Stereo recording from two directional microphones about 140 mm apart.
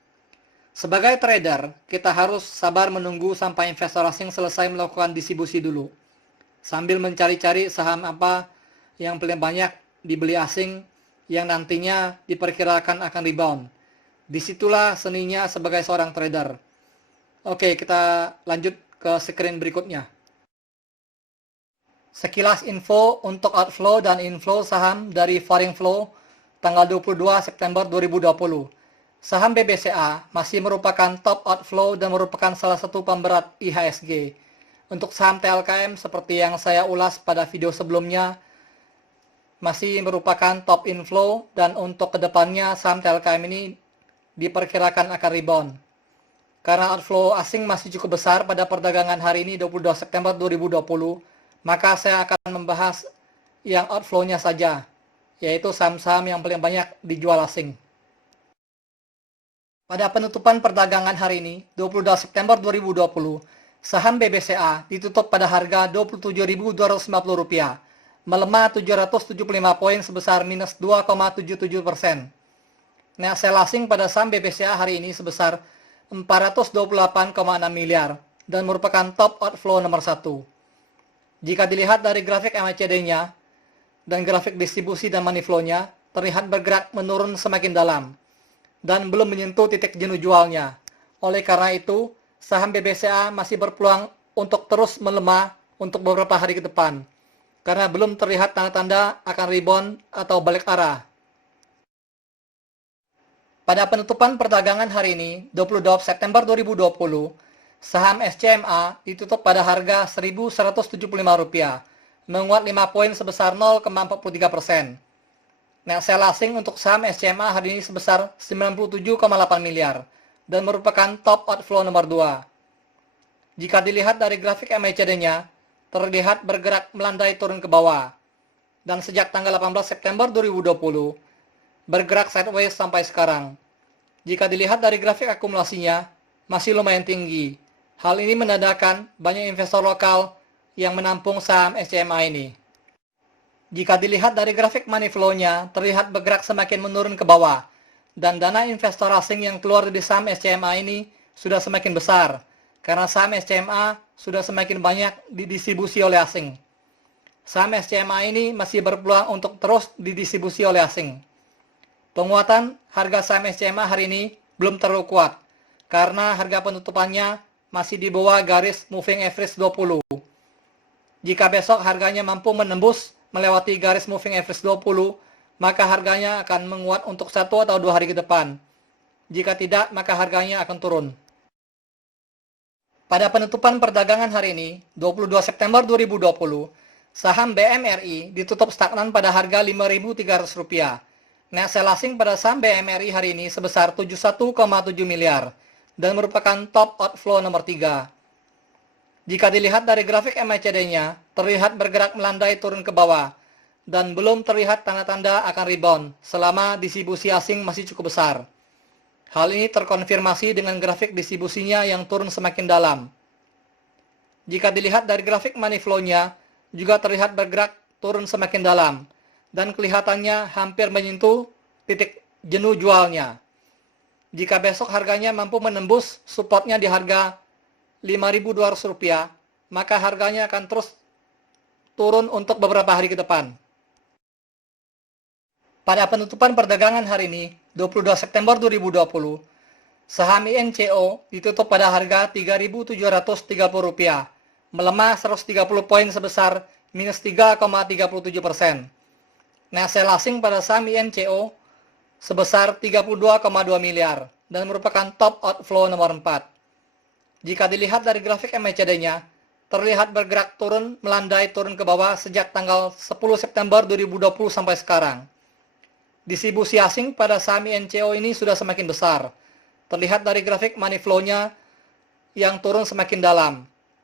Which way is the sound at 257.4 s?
30° right (ahead or behind).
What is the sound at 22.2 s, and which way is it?
A man's voice, 30° right (ahead or behind).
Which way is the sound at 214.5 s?
35° right (ahead or behind).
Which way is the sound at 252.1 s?
30° right (ahead or behind).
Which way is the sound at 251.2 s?
35° right (ahead or behind).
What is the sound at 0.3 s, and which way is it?
A man's voice, 35° right (ahead or behind).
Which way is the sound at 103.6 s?
35° right (ahead or behind).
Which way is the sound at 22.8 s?
30° right (ahead or behind).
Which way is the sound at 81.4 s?
35° right (ahead or behind).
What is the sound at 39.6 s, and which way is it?
Speech, 35° right (ahead or behind).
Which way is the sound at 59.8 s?
35° right (ahead or behind).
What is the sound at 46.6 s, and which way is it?
Speech, 35° right (ahead or behind).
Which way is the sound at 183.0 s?
35° right (ahead or behind).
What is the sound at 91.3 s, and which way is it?
Speech, 30° right (ahead or behind).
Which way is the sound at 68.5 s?
35° right (ahead or behind).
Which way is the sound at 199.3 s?
35° right (ahead or behind).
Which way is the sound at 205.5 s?
35° right (ahead or behind).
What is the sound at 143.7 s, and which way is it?
Speech, 35° right (ahead or behind).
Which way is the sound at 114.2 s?
35° right (ahead or behind).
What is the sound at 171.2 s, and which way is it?
Speech, 35° right (ahead or behind).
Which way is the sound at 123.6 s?
35° right (ahead or behind).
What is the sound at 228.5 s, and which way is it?
Speech, 30° right (ahead or behind).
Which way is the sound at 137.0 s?
35° right (ahead or behind).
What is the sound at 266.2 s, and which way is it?
Speech, 35° right (ahead or behind).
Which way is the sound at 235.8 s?
35° right (ahead or behind).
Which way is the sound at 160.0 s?
35° right (ahead or behind).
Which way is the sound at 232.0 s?
30° right (ahead or behind).